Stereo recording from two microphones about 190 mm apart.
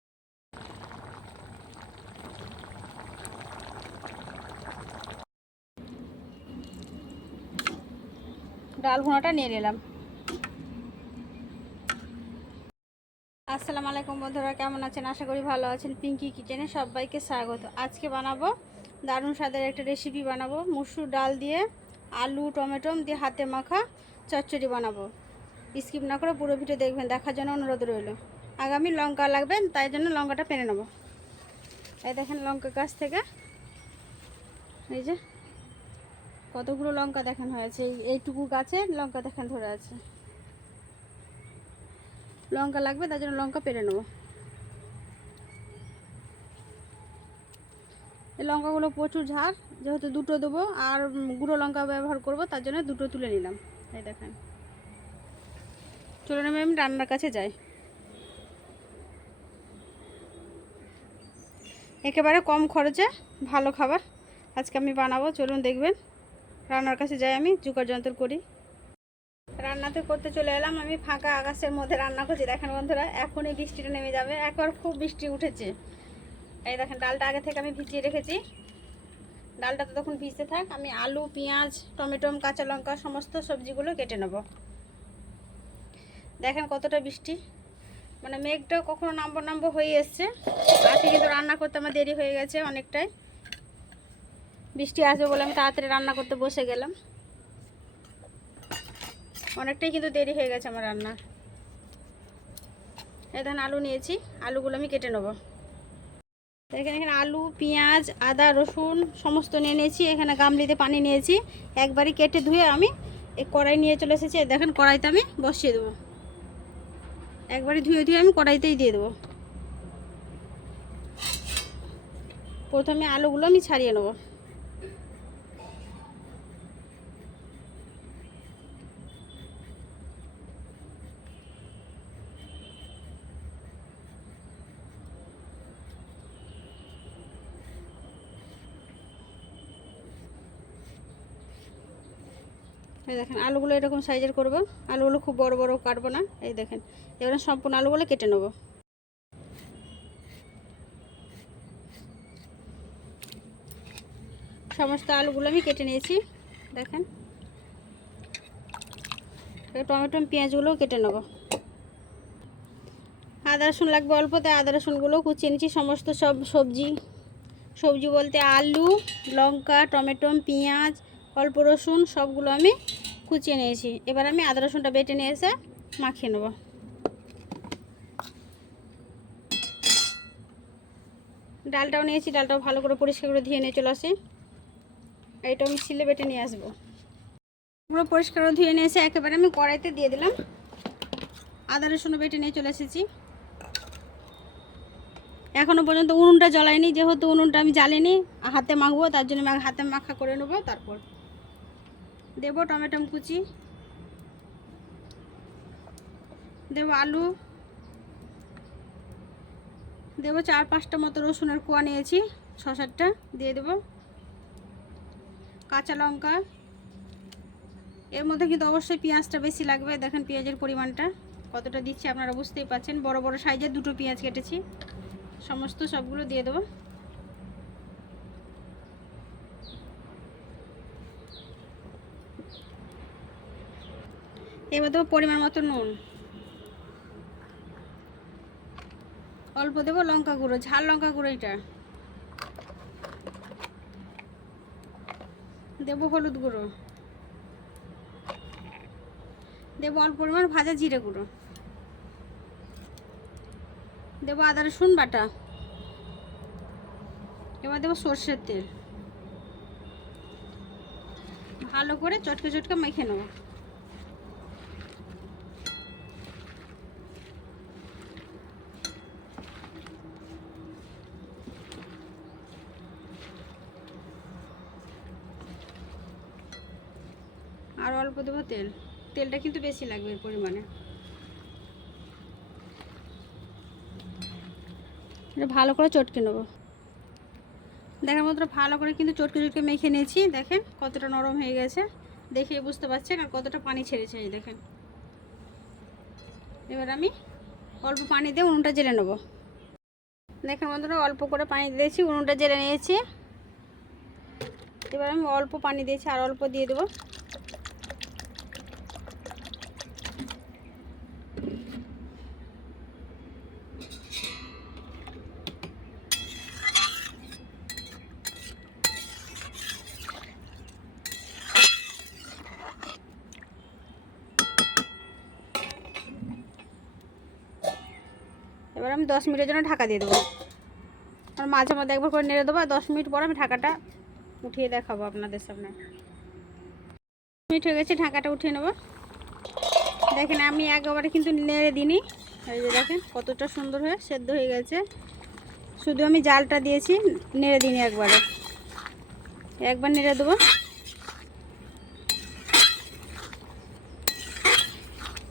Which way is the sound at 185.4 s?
40° left (ahead or behind).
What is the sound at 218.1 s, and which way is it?
A woman's voice, 60° left (ahead or behind).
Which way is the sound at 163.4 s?
40° left (ahead or behind).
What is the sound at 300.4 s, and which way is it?
A woman's voice, 10° right (ahead or behind).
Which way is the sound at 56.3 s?
Centre (ahead or behind).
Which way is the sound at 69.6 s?
5° left (ahead or behind).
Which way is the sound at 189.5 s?
45° left (ahead or behind).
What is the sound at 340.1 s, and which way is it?
Speech, 10° right (ahead or behind).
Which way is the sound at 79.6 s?
5° left (ahead or behind).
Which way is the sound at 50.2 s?
30° right (ahead or behind).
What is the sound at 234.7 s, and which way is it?
Speech, 45° left (ahead or behind).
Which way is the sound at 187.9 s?
65° left (ahead or behind).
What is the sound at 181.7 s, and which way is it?
A woman's voice, 45° left (ahead or behind).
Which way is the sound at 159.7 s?
45° left (ahead or behind).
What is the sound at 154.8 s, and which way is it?
Speech, 45° left (ahead or behind).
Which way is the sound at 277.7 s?
60° left (ahead or behind).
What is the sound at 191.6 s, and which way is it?
A woman's voice, 65° left (ahead or behind).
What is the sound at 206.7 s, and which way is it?
A woman's voice, 60° left (ahead or behind).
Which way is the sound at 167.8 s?
40° left (ahead or behind).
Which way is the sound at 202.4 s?
60° left (ahead or behind).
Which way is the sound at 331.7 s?
15° right (ahead or behind).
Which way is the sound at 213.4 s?
60° left (ahead or behind).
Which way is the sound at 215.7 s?
60° left (ahead or behind).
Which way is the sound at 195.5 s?
40° left (ahead or behind).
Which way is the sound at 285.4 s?
45° left (ahead or behind).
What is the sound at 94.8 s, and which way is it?
A woman's voice, 10° right (ahead or behind).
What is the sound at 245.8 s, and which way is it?
A woman's voice, 65° left (ahead or behind).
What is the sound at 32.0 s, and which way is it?
Speech, 20° right (ahead or behind).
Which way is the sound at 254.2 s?
65° left (ahead or behind).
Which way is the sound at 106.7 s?
45° left (ahead or behind).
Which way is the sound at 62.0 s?
5° left (ahead or behind).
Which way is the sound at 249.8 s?
65° left (ahead or behind).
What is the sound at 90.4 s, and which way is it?
Speech, 50° right (ahead or behind).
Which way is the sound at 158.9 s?
10° left (ahead or behind).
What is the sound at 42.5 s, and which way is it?
A woman's voice, 20° right (ahead or behind).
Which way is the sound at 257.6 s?
60° left (ahead or behind).